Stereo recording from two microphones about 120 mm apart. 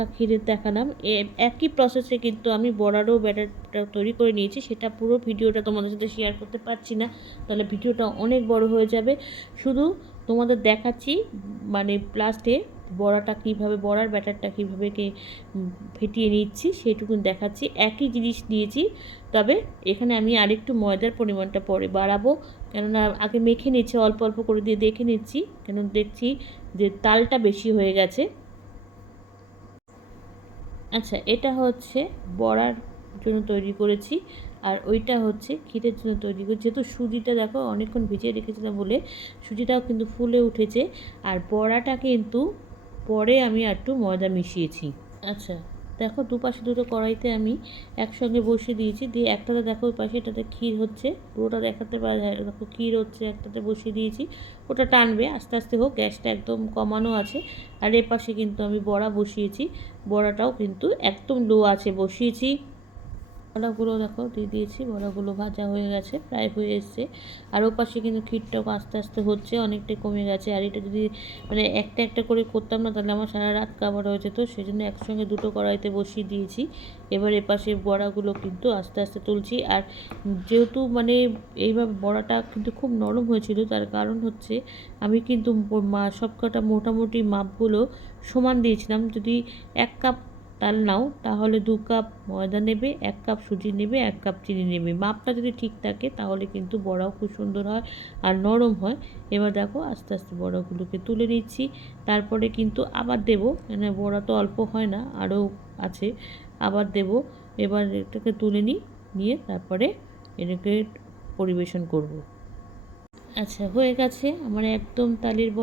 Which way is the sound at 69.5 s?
60° right (ahead or behind).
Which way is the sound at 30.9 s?
55° right (ahead or behind).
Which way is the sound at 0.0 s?
60° right (ahead or behind).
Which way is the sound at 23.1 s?
55° right (ahead or behind).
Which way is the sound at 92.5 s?
60° right (ahead or behind).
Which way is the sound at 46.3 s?
45° right (ahead or behind).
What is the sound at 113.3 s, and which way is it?
A woman's voice, 60° right (ahead or behind).